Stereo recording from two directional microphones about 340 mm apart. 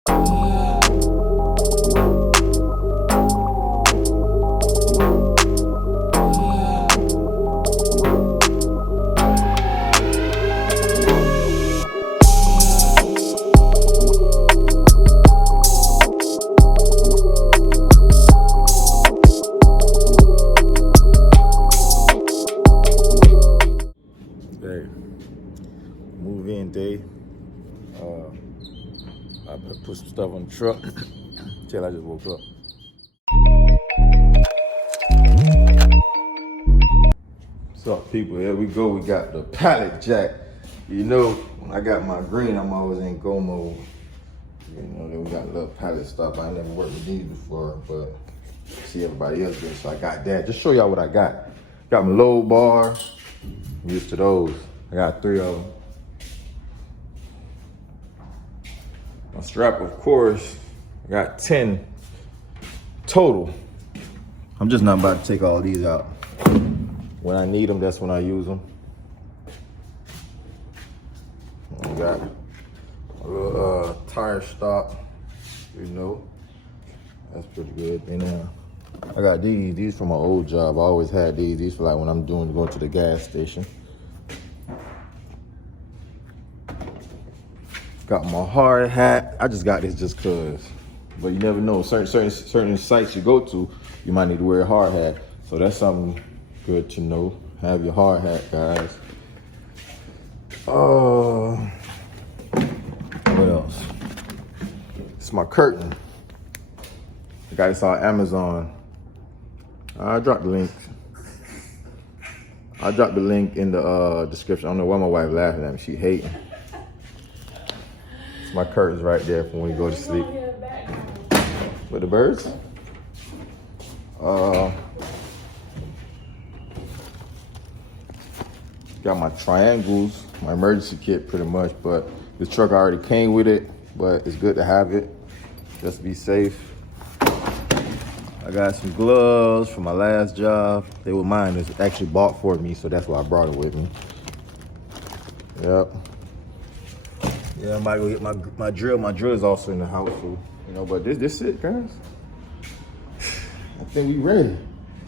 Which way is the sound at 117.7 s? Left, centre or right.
Centre.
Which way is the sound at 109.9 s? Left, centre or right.
Centre.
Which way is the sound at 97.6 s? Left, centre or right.
Centre.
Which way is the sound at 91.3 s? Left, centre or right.
Centre.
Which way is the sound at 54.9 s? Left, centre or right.
Centre.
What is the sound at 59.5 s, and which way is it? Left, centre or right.
Speech, centre.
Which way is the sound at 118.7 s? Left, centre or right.
Centre.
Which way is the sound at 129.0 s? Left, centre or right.
Centre.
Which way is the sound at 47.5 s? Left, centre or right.
Centre.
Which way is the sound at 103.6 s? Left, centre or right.
Centre.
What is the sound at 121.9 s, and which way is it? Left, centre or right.
Speech, centre.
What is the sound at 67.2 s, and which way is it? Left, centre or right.
Speech, centre.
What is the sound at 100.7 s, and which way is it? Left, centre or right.
A man's voice, centre.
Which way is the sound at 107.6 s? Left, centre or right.
Centre.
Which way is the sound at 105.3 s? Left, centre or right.
Centre.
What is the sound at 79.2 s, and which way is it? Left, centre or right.
Speech, centre.